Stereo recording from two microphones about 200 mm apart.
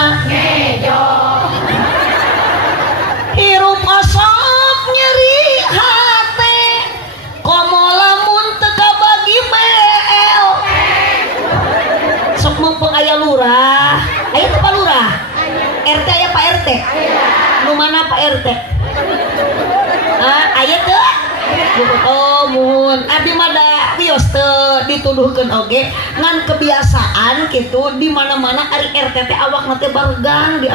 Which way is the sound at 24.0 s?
15° left (ahead or behind).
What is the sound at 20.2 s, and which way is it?
A woman's voice, 20° left (ahead or behind).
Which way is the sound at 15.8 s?
15° left (ahead or behind).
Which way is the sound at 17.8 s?
20° left (ahead or behind).